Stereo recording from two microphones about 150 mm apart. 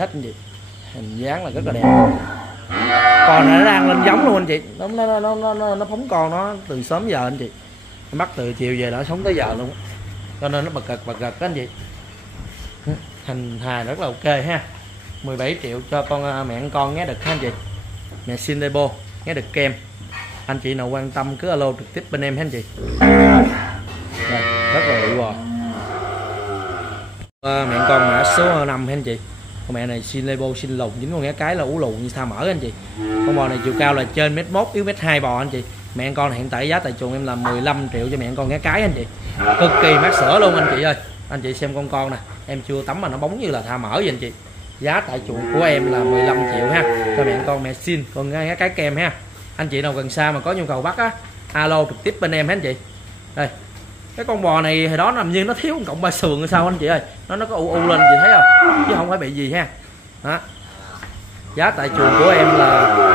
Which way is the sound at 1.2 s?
Centre (ahead or behind).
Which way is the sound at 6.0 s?
15° left (ahead or behind).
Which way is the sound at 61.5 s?
10° right (ahead or behind).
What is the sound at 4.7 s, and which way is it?
Speech, 25° left (ahead or behind).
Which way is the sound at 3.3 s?
5° left (ahead or behind).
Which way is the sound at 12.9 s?
10° right (ahead or behind).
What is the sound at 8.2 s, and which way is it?
Speech, 5° right (ahead or behind).